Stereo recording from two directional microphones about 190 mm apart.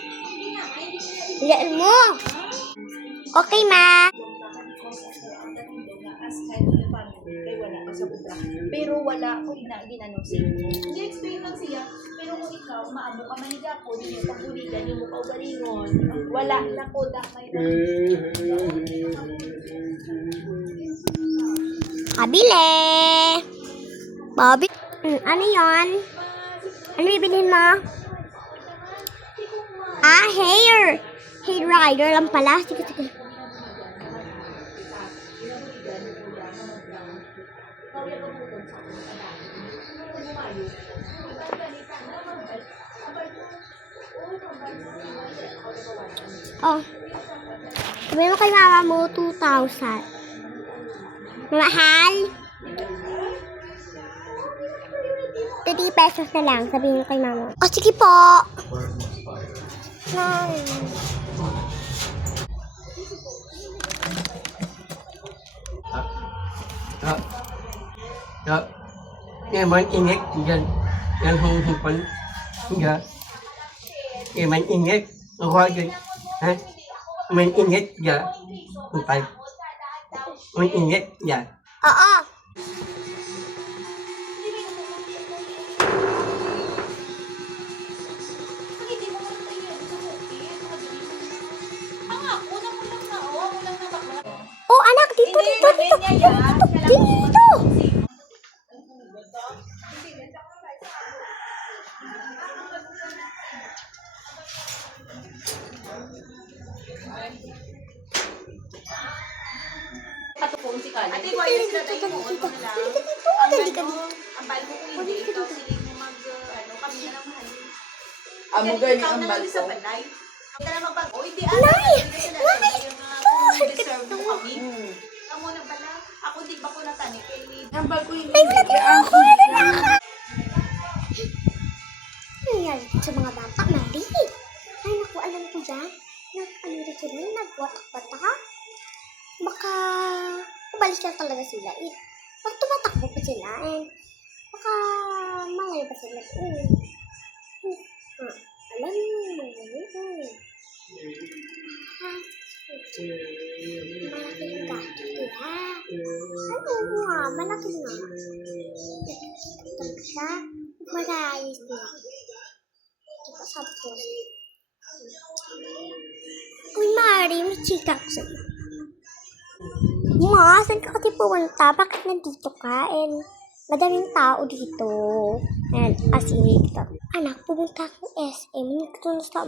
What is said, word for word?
Hilaan mo. Okay, ma. Pero wala ko ina ginano siya. Ni-explain lang siya. Pero kung ikaw, maabo ka maniga po, hindi mo pagbuligan, hindi mo paugalingon. Wala na po, damay na. Kabile! Bobby? Hmm, ano yon? Ano bibilhin mo? Ah, hair! Hair rider lang pala. Sige, sige. Oh. Sabi mo kay mama mo, two thousand. Mahal? thirty pesos na lang. Sabihin mo kay mama. Oh, sige po. No. Ah. Ah. Nghe mình inget dần. Yan hung hung pan. Dạ. Nghe mình inget. Rồi gì? Hả? Mình inget dạ. Không phải. Mình inget dạ. Ờ ờ. Oh anak, dito, dito, dito, dito, dito. Ate, wala sila tayo mo. Ang gano'n, ang bal mo kung hindi, ikaw sila mo mag, ano, kami na lang mahal. Amo gano'n ang bal ko. Ikaw na lang mag-bago. Hindi, ano, hindi sila kung deserve mo kami. Amo na pala, ako di ba ko natanik. Ang bal ko hindi. Ay, wala din ako, wala din ako. Ayan, sa mga bata, mali. Ay, naku, alam ko dyan. Nag-ano rin sila, nag-watak-batak. Baka umalis lang talaga sila eh. Pag tumatakbo pa sila eh. Baka malay pa sila eh. Ah, alam mo naman eh. Ha? Malaki yung gato eh ha. Ano mo nga, malaki nga. Tapos siya, marayos nila. Diba sabi ko? Uy, Mari, may chika ko sa'yo. Ma, saan ka kasi pumunta? Bakit nandito ka? And madaming tao dito. And as in, anak, pumunta akong S M. Hindi ko na sa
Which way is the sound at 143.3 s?
15° left (ahead or behind).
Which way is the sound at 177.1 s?
5° right (ahead or behind).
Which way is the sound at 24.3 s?
Centre (ahead or behind).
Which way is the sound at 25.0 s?
15° left (ahead or behind).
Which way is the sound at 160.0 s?
10° left (ahead or behind).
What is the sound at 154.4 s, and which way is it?
A child's voice, 5° left (ahead or behind).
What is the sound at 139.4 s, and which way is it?
A child's voice, 10° left (ahead or behind).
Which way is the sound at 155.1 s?
5° left (ahead or behind).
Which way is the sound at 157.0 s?
10° left (ahead or behind).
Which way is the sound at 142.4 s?
15° left (ahead or behind).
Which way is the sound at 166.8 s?
25° left (ahead or behind).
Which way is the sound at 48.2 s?
15° left (ahead or behind).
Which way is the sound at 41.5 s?
15° left (ahead or behind).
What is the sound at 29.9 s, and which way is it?
A child's voice, 5° left (ahead or behind).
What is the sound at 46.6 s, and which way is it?
A child's voice, centre (ahead or behind).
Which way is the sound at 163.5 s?
10° left (ahead or behind).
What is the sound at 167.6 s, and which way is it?
A child's voice, 35° left (ahead or behind).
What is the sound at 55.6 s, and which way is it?
A child's voice, 15° left (ahead or behind).